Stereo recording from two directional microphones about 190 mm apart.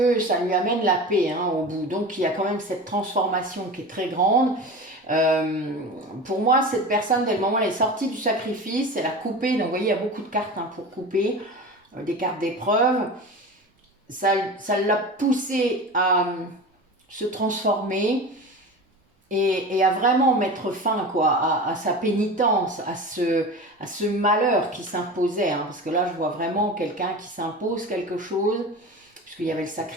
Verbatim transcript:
Ça lui amène la paix hein, au bout. Donc il y a quand même cette transformation qui est très grande. Euh, pour moi, cette personne, dès le moment où elle est sortie du sacrifice, elle a coupé. Donc vous voyez, il y a beaucoup de cartes hein, pour couper, euh, des cartes d'épreuve. Ça, ça l'a poussé à euh, se transformer et, et à vraiment mettre fin quoi, à, à sa pénitence, à ce, à ce malheur qui s'imposait. Hein, parce que là, je vois vraiment quelqu'un qui s'impose quelque chose. Puisqu'il y avait le sacrifice.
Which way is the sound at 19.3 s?
45° right (ahead or behind).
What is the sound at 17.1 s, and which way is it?
Speech, 45° right (ahead or behind).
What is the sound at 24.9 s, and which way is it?
Speech, 45° right (ahead or behind).